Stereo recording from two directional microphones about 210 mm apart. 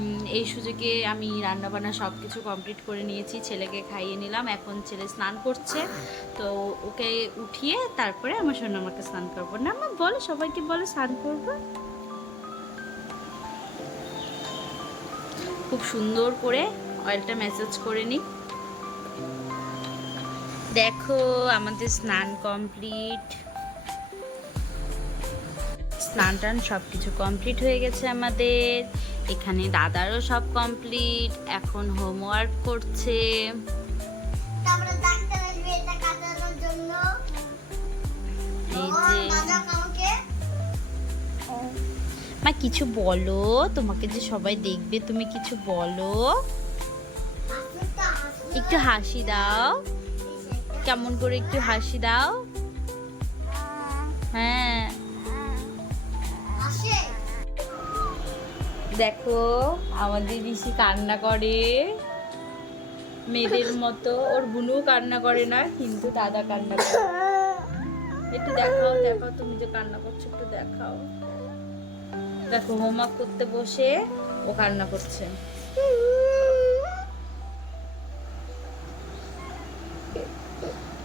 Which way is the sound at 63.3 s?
30° left (ahead or behind).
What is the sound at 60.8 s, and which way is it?
Speech, 20° left (ahead or behind).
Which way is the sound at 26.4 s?
5° right (ahead or behind).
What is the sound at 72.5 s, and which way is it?
Speech, 30° left (ahead or behind).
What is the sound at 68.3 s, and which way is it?
Speech, 30° left (ahead or behind).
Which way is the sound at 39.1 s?
20° left (ahead or behind).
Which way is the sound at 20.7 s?
Centre (ahead or behind).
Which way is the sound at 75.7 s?
Centre (ahead or behind).